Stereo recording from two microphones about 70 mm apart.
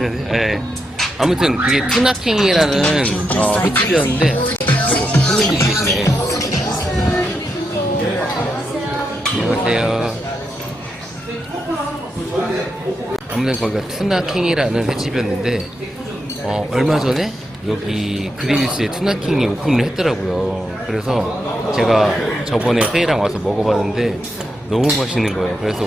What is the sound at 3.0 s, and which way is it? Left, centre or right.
Speech, centre.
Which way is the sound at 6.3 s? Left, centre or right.
Left.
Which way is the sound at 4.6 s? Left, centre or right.
Left.